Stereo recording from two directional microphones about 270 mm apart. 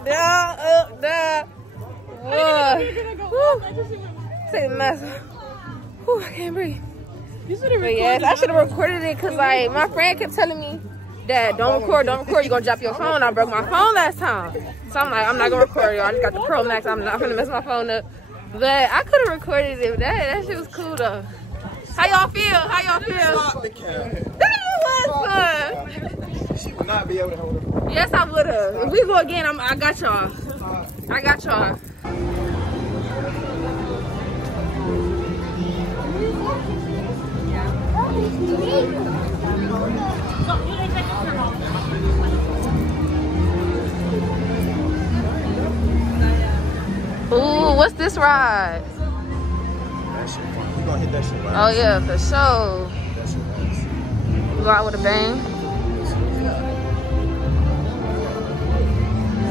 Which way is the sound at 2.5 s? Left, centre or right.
Centre.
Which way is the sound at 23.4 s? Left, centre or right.
Left.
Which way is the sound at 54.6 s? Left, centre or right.
Centre.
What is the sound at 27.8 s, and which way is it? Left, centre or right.
Speech, centre.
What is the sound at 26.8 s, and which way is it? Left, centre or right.
Speech, left.